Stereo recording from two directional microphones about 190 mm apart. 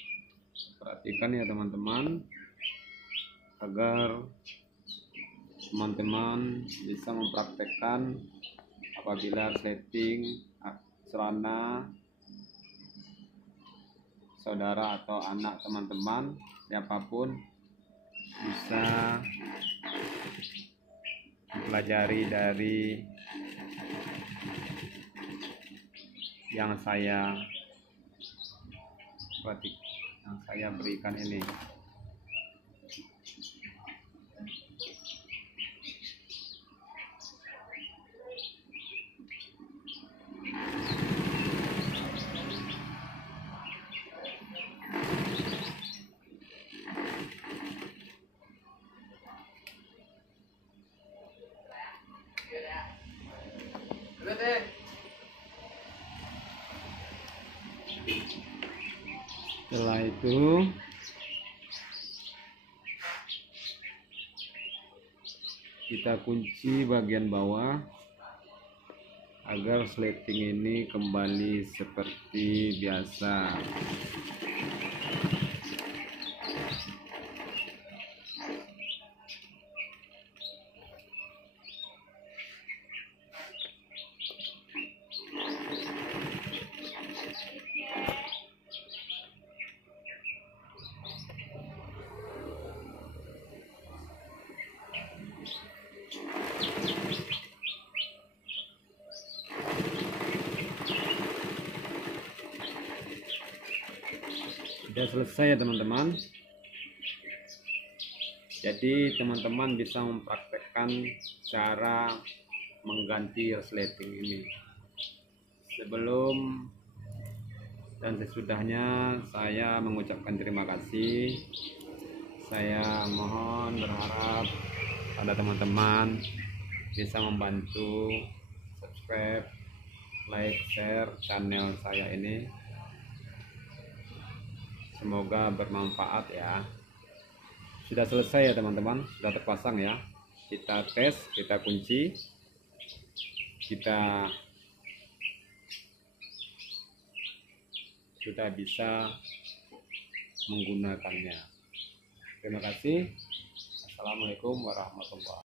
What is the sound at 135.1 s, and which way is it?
Speech, 35° right (ahead or behind).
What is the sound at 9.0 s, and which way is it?
Speech, 30° right (ahead or behind).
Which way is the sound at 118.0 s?
40° right (ahead or behind).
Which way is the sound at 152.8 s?
35° right (ahead or behind).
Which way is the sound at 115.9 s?
30° right (ahead or behind).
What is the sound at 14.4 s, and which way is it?
Speech, 30° right (ahead or behind).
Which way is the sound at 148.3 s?
45° right (ahead or behind).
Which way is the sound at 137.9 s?
40° right (ahead or behind).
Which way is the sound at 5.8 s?
30° right (ahead or behind).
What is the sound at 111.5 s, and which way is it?
Speech, 40° right (ahead or behind).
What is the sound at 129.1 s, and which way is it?
Speech, 45° right (ahead or behind).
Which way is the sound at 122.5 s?
40° right (ahead or behind).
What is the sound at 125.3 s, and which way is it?
Speech, 45° right (ahead or behind).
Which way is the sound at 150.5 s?
40° right (ahead or behind).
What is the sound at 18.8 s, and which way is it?
Speech, 45° right (ahead or behind).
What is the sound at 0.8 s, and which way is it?
Speech, 45° right (ahead or behind).